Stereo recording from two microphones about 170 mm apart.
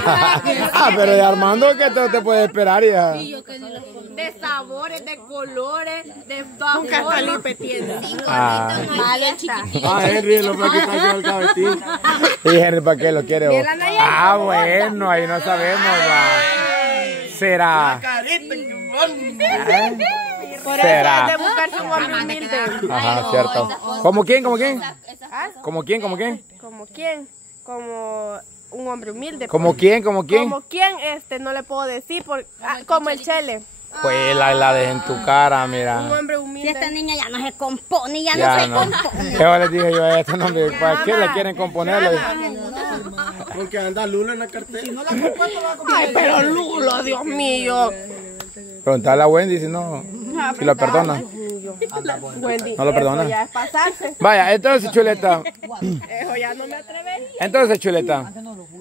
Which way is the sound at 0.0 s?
25° right (ahead or behind).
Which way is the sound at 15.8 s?
85° right.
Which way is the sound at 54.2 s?
10° right (ahead or behind).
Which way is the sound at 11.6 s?
90° right.